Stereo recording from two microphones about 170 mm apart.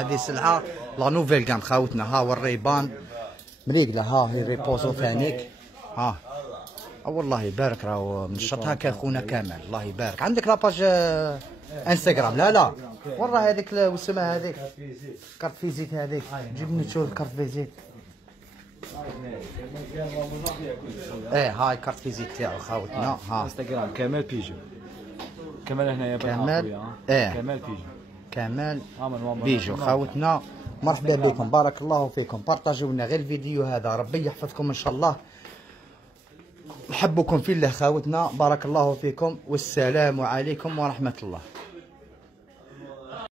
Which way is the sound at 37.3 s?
10° left (ahead or behind).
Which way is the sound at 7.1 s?
5° left (ahead or behind).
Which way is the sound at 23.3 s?
10° left (ahead or behind).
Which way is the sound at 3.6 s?
25° left (ahead or behind).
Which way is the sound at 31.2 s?
25° left (ahead or behind).